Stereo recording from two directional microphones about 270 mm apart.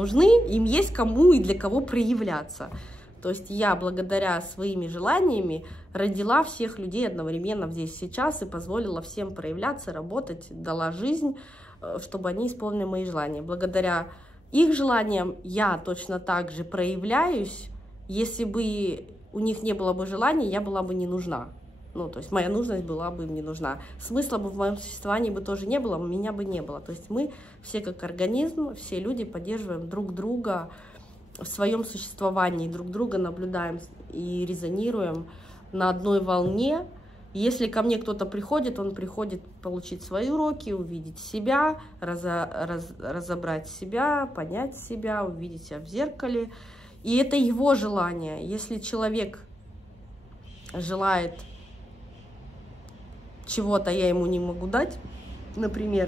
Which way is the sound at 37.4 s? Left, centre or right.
Centre.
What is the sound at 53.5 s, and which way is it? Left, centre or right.
Speech, centre.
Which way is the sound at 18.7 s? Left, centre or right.
Centre.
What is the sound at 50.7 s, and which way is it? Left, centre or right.
Speech, centre.